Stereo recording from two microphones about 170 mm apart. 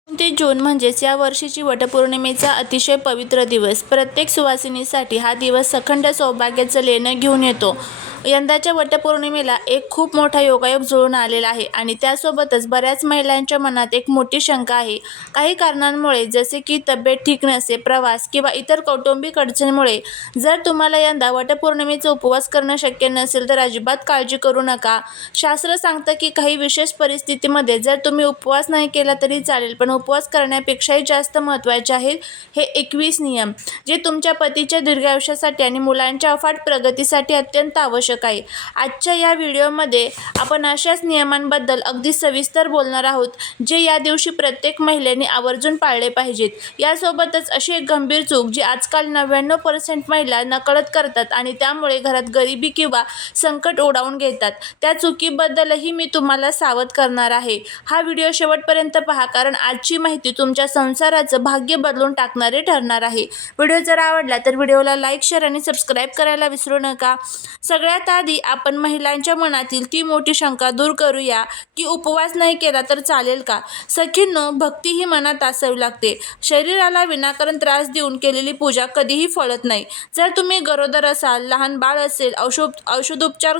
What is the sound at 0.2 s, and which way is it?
A woman's voice, 40° left (ahead or behind).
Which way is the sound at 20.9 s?
35° left (ahead or behind).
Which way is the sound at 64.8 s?
25° left (ahead or behind).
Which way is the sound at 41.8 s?
25° left (ahead or behind).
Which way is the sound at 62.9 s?
25° left (ahead or behind).